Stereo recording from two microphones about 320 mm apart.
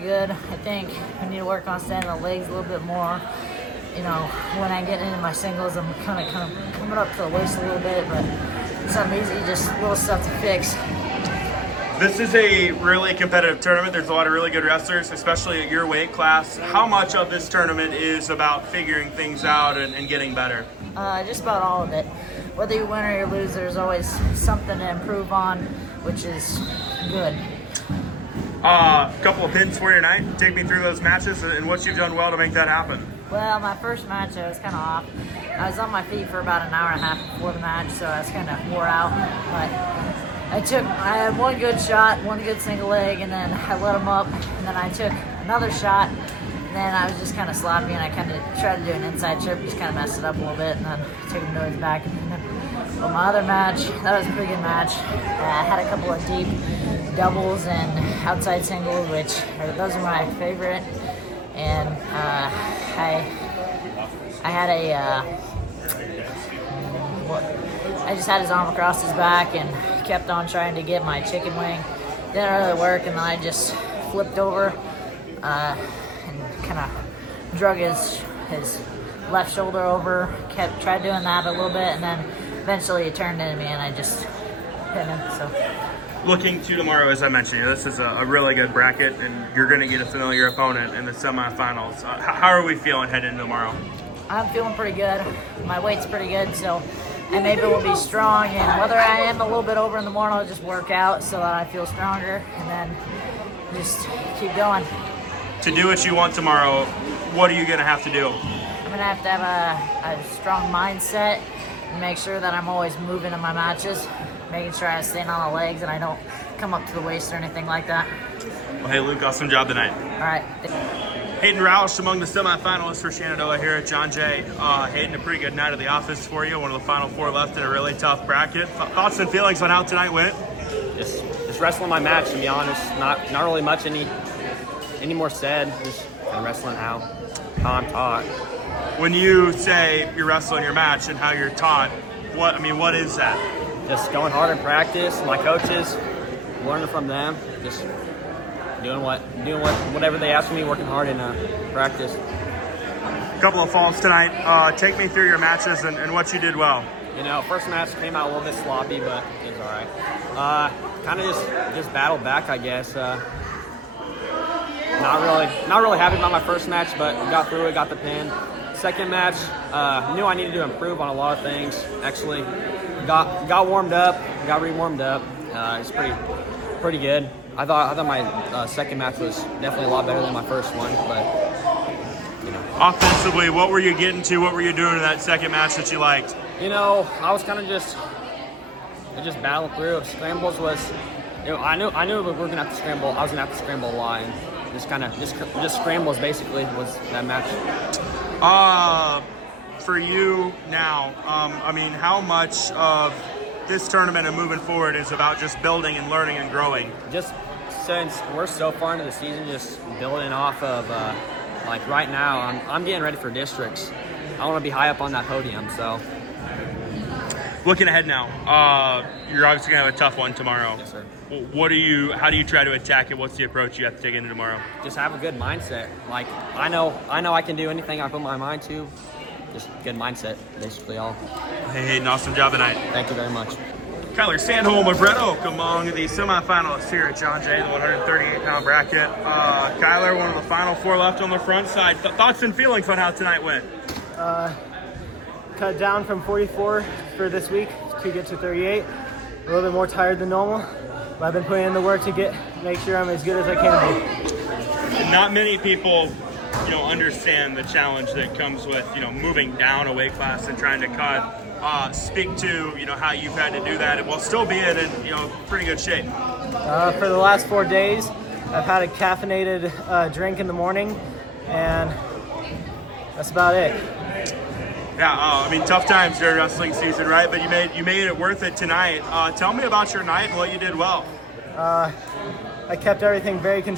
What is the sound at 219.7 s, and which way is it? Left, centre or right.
A man's voice, centre.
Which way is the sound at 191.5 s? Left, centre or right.
Centre.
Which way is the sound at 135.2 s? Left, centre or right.
Centre.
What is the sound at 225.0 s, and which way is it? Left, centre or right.
A man's voice, centre.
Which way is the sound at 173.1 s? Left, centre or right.
Centre.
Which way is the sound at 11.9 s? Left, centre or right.
Centre.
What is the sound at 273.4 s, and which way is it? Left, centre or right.
A man's voice, centre.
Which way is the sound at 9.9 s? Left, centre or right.
Centre.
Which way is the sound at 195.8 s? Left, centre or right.
Centre.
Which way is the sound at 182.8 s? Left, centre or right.
Centre.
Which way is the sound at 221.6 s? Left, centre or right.
Centre.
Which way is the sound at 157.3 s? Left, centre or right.
Centre.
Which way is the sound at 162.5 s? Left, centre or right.
Centre.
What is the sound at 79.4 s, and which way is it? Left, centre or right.
A man's voice, centre.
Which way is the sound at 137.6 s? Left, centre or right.
Centre.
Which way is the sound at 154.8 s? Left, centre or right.
Centre.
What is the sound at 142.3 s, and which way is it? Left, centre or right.
Speech, centre.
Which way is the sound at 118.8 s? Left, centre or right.
Centre.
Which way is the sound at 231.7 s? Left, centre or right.
Centre.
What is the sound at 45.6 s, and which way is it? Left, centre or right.
A man's voice, centre.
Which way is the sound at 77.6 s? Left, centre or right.
Centre.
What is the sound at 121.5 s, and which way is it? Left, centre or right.
Speech, centre.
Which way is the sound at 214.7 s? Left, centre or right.
Centre.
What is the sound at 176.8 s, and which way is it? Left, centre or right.
A man's voice, centre.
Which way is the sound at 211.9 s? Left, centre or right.
Centre.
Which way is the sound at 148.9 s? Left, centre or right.
Centre.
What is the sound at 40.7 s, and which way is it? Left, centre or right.
Speech, centre.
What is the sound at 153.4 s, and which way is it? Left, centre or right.
Speech, centre.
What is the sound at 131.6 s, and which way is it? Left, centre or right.
Speech, centre.